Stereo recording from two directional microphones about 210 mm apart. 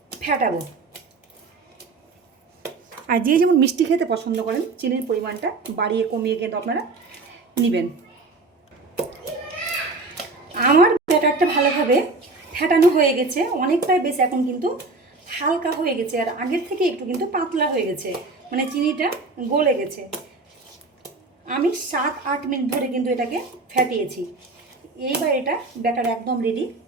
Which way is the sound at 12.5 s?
40° right (ahead or behind).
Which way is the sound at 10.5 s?
40° right (ahead or behind).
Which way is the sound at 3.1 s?
40° right (ahead or behind).